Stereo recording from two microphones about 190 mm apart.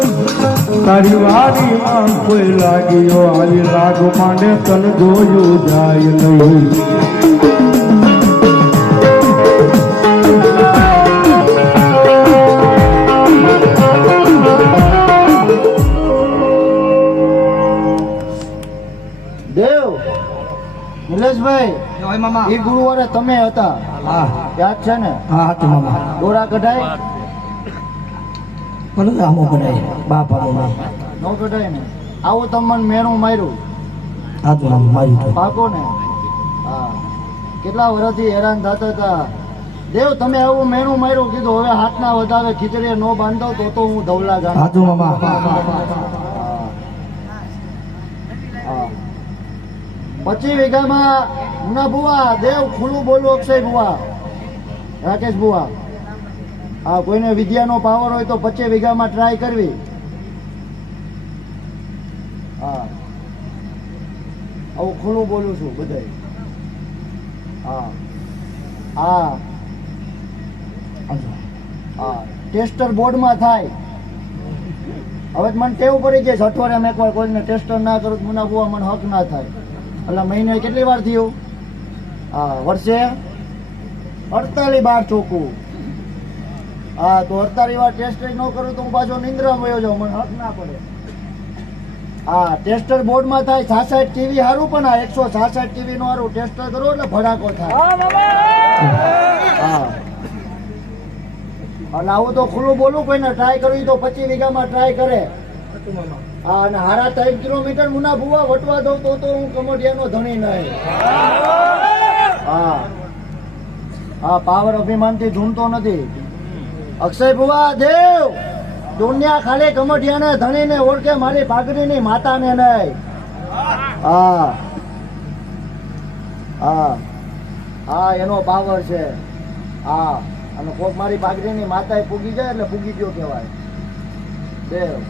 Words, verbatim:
તારી વાડીમાં કોઈ લાગ્યો આવી લાગ માંડે તન જોયું જાય નહીં નિલેશભાઈ એ ગુરુવારે તમે હતા યાદ છે ને? હા હતી મામા. દોરા કઢાય મને આમો કઢાય બાપા નો કઢાય ને આવું તમને મેણું માર્યું. હા તો માર્યું પાકો ને. હા કેટલા વર્ષથી હેરાન થતા હતા દેવ તમે આવું મેણું માર્યું કીધું હવે હાથના વધારે ખીચડીએ નો બાંધો તો તો હું ધવલા ગામ. હા તો મામા. પચીસ વીઘામાં મુના બુવા દેવ ખુલ્લું બોલું અક્ષય બુવા રાકેશ બુવા. હા કોઈને વિદ્યાનો પાવર હોય તો પચીસ વીઘામાં ટ્રાય કરવી. હા આવું ખુલ્લું બોલું છું બધાય. હા હા હા ટેસ્ટર બોર્ડમાં થાય. હવે મને ટેવું પડી જાય અઠવાડિયામાં એકવાર કોઈને ટેસ્ટર ના કરું મુના બુવા મને હક ના થાય. એટલે મહિને કેટલી વાર થયું? હા વર્ષે અડતાલીસ બાર ચોખ્ખું. હા તો અડતાલીસ વાર ટેસ્ટ ન કરું તો હું પાછો નિંદ્રામાં વયો જાઉં મને હક ના પડે. હા ટેસ્ટર બોર્ડમાં થાય. છાસઠ ટીવી સારું પણ આ એકસો છાસઠ ટીવી નું સારું ટેસ્ટર કરો એટલે ભડાકો થાય. હા અને આવું તો ખુલ્લું બોલું કોઈને ટ્રાય કરવી તો પચીસ વીઘામાં ટ્રાય કરે. હા અને હારા ત્રણ કિલોમીટર મુના ભુવા વટવા દઉં તો હું કમોડિયાનો ધણી નહીં. હા હા પાવર અભિમાનથી ઝૂમતો નથી. અક્ષય ભુવા દેવ દુનિયા ખાલી કમોડિયાને ધણીને ઓળખે મારી પાઘડીની માતાને નહીં. હા હા હા એનો પાવર છે. હા અને કોક મારી પાઘડીની માતાએ પૂગી જાય એટલે પૂગી ગયો કહેવાય દેવ.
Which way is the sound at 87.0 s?
20° left (ahead or behind).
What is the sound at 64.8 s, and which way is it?
Vehicle, 20° left (ahead or behind).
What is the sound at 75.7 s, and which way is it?
A man's voice, 20° left (ahead or behind).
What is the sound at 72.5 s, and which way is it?
A man's voice, 20° left (ahead or behind).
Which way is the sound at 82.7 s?
20° left (ahead or behind).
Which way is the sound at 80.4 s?
20° left (ahead or behind).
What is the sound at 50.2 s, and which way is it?
A man's voice, 20° left (ahead or behind).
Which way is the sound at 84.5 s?
15° left (ahead or behind).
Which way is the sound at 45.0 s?
20° left (ahead or behind).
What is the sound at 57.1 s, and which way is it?
A man's voice, 20° left (ahead or behind).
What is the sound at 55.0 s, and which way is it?
A man's voice, 20° left (ahead or behind).